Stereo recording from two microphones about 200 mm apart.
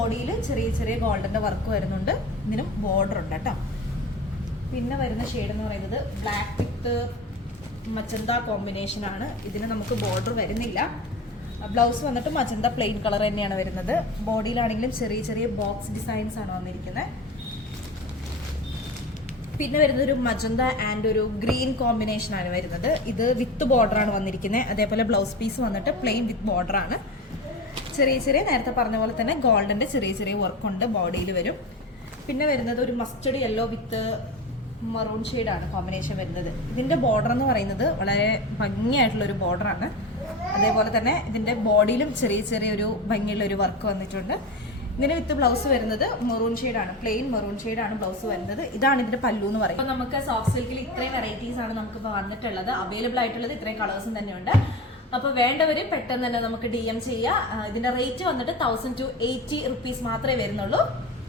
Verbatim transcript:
ബോഡിയിൽ ചെറിയ ചെറിയ ഗോൾഡന്റെ വർക്ക് വരുന്നുണ്ട്. ഇതിനും ബോർഡർ ഉണ്ട് കേട്ടോ. പിന്നെ വരുന്ന ഷെയ്ഡ് എന്ന് പറയുന്നത് ബ്ലാക്ക് വിത്ത് മച്ചന്ത കോമ്പിനേഷൻ ആണ്. ഇതിന് നമുക്ക് ബോർഡർ വരുന്നില്ല. ബ്ലൗസ് വന്നിട്ട് മച്ചന്ത പ്ലെയിൻ കളർ തന്നെയാണ് വരുന്നത്. ബോഡിയിലാണെങ്കിലും ചെറിയ ചെറിയ ബോക്സ് ഡിസൈൻസ് ആണ് വന്നിരിക്കുന്നത്. പിന്നെ വരുന്നത് ഒരു മജന്ത ആൻഡ് ഒരു ഗ്രീൻ കോമ്പിനേഷൻ ആണ് വരുന്നത്. ഇത് വിത്ത് ബോർഡർ ആണ് വന്നിരിക്കുന്നത്. അതേപോലെ ബ്ലൗസ് പീസ് വന്നിട്ട് പ്ലെയിൻ വിത്ത് ബോർഡർ ആണ്. ചെറിയ ചെറിയ നേരത്തെ പറഞ്ഞ പോലെ തന്നെ ഗോൾഡന്റെ ചെറിയ ചെറിയ വർക്ക് ഉണ്ട് ബോഡിയിൽ വരും. പിന്നെ വരുന്നത് ഒരു മസ്റ്റർഡ് യെല്ലോ വിത്ത് മറൂൺ ഷെയ്ഡാണ് കോമ്പിനേഷൻ വരുന്നത്. ഇതിന്റെ ബോർഡർ എന്ന് പറയുന്നത് വളരെ ഭംഗിയായിട്ടുള്ള ഒരു ബോർഡർ ആണ്. അതേപോലെ തന്നെ ഇതിന്റെ ബോഡിയിലും ചെറിയ ചെറിയൊരു ഭംഗിയുള്ള ഒരു വർക്ക് വന്നിട്ടുണ്ട്. ഇതിന് വിത്ത് ബ്ലൗസ് വരുന്നത് മെറൂൺ ഷെയ്ഡാണ്, പ്ലെയിൻ മെറൂൺ ഷെയ്ഡാണ് ബ്ലൗസ് വരുന്നത്. ഇതാണ് ഇതിന്റെ പല്ലു എന്ന് പറയുന്നത്. അപ്പോൾ നമുക്ക് സോഫ്റ്റ് സിൽക്കിൽ ഇത്രയും വെറൈറ്റീസ് ആണ് നമുക്ക് ഇപ്പോൾ വന്നിട്ടുള്ളത്. അവൈലബിൾ ആയിട്ടുള്ളത് ഇത്രയും കളേഴ്സും തന്നെയുണ്ട്. അപ്പോൾ വേണ്ടവര് പെട്ടെന്ന് തന്നെ നമുക്ക് ഡി എം ചെയ്യുക. ഇതിന്റെ റേറ്റ് വന്നിട്ട് തൗസൻഡ് ടു എയ്റ്റി റുപ്പീസ് മാത്രമേ വരുന്നുള്ളൂ.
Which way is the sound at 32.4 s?
45° left (ahead or behind).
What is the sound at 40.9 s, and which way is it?
A woman's voice, 55° left (ahead or behind).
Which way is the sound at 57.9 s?
25° left (ahead or behind).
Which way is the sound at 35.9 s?
40° left (ahead or behind).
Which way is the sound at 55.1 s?
25° left (ahead or behind).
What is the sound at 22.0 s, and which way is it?
A woman's voice, 50° left (ahead or behind).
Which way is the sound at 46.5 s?
45° left (ahead or behind).